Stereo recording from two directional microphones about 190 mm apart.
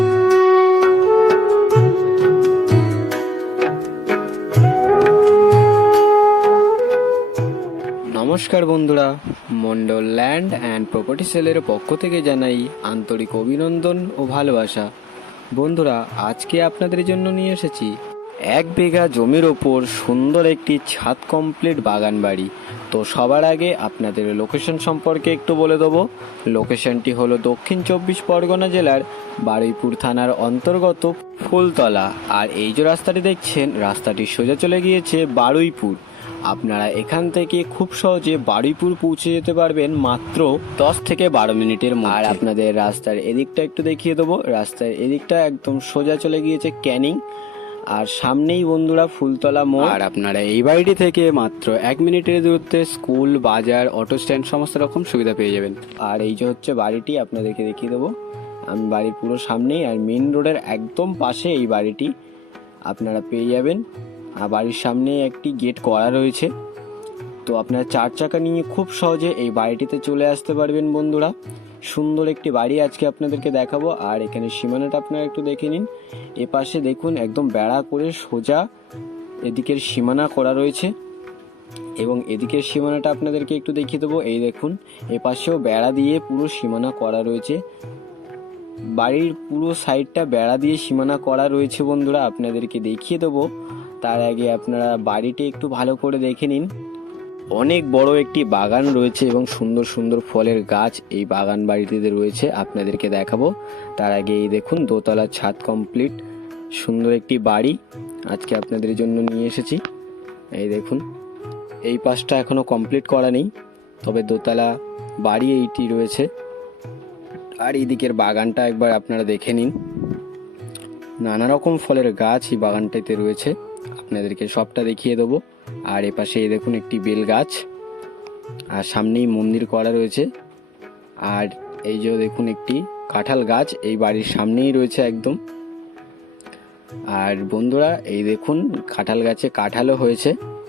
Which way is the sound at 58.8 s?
40° left (ahead or behind).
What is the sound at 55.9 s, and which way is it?
Speech, 40° left (ahead or behind).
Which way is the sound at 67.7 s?
35° left (ahead or behind).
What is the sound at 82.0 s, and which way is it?
Speech, 35° left (ahead or behind).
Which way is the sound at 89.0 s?
40° left (ahead or behind).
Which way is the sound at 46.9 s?
45° left (ahead or behind).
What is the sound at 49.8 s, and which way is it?
Speech, 55° left (ahead or behind).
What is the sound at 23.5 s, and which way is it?
Speech, 40° left (ahead or behind).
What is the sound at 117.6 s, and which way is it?
Speech, 55° left (ahead or behind).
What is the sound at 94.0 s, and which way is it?
Speech, 40° left (ahead or behind).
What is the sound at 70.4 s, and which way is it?
Speech, 35° left (ahead or behind).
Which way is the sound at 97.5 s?
50° left (ahead or behind).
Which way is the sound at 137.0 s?
50° left (ahead or behind).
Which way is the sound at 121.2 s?
50° left (ahead or behind).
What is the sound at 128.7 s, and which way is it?
Speech, 50° left (ahead or behind).